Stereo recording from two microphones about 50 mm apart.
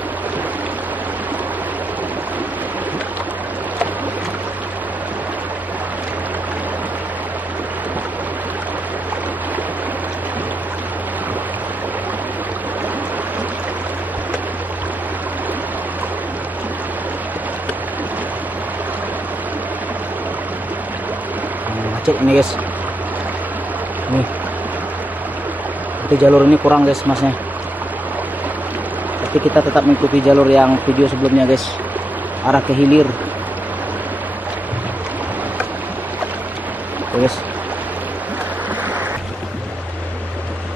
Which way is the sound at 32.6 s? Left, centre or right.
Right.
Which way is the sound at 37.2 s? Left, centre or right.
Right.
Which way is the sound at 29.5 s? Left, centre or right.
Right.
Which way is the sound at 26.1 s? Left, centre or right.
Right.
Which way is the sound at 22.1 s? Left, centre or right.
Right.